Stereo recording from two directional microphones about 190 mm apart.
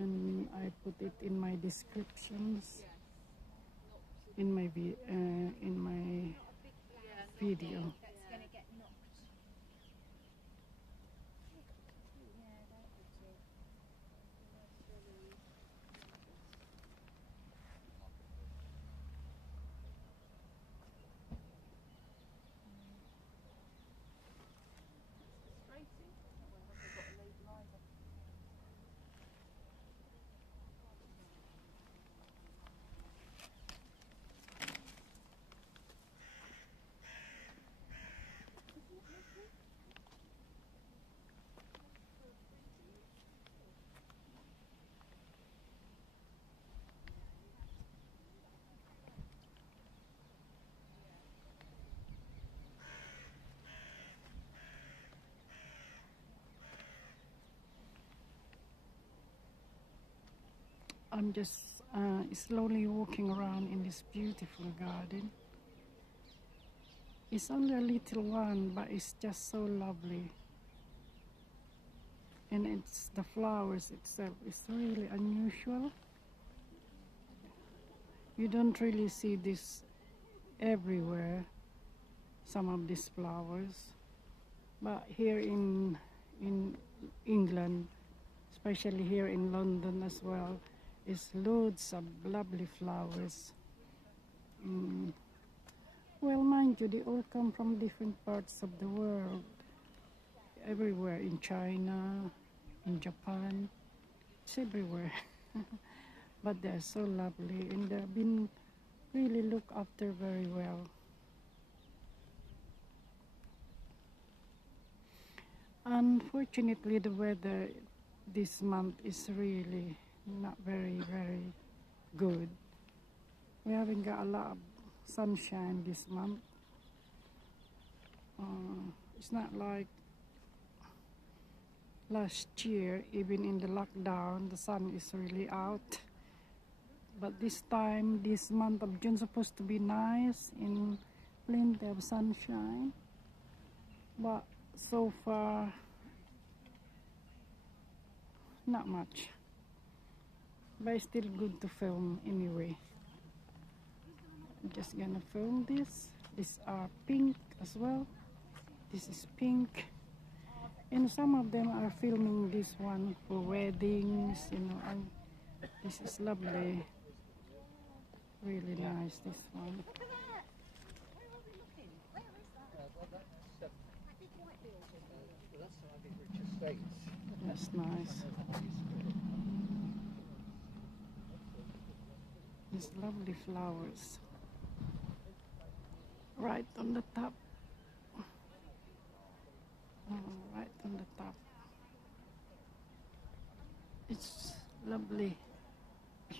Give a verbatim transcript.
and I put it in my descriptions in my uh, in my video. I'm just uh, slowly walking around in this beautiful garden. It's only a little one, but it's just so lovely. And it's the flowers itself is really unusual. You don't really see this everywhere, some of these flowers. But here in, in England, especially here in London as well, is loads of lovely flowers. Mm. Well, mind you, they all come from different parts of the world. Everywhere, in China, in Japan, it's everywhere. But they're so lovely and they've been really looked after very well. Unfortunately, the weather this month is really not very very good. We haven't got a lot of sunshine this month. Uh, it's not like last year. Even in the lockdown, the sun is really out. But this time, this month of June, supposed to be nice in plenty of sunshine. But so far, not much. But it's still good to film anyway. I'm just gonna film this. These are pink as well. This is pink. And some of them are filming this one for weddings, you know. And this is lovely. Really nice, this one. That's nice. These lovely flowers right on the top. Oh, right on the top. It's lovely.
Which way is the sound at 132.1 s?
Centre (ahead or behind).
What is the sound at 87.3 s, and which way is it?
Speech, centre (ahead or behind).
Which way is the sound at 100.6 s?
5° right (ahead or behind).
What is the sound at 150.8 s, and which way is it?
Speech, 10° left (ahead or behind).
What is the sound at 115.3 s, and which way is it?
Speech, centre (ahead or behind).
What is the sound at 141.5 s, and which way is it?
Speech, 15° right (ahead or behind).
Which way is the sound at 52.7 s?
20° left (ahead or behind).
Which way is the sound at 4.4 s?
10° right (ahead or behind).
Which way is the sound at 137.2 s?
Centre (ahead or behind).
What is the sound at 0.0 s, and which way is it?
Speech, 15° right (ahead or behind).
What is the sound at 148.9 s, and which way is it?
Speech, 10° left (ahead or behind).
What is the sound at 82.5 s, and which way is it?
Speech, centre (ahead or behind).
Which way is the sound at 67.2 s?
Centre (ahead or behind).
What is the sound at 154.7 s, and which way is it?
A woman's voice, 5° left (ahead or behind).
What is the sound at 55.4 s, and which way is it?
Crow, 40° left (ahead or behind).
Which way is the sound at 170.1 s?
35° right (ahead or behind).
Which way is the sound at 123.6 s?
15° right (ahead or behind).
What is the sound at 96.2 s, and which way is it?
Speech, 20° right (ahead or behind).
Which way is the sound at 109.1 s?
10° right (ahead or behind).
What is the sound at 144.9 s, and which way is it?
Speech, 10° right (ahead or behind).